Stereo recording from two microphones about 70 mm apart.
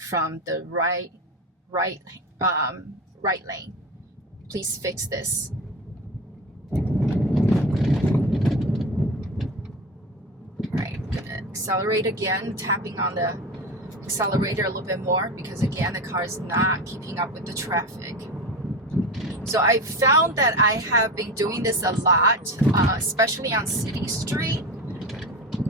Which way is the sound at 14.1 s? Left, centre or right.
Right.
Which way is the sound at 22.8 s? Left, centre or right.
Right.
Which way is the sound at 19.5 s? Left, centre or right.
Right.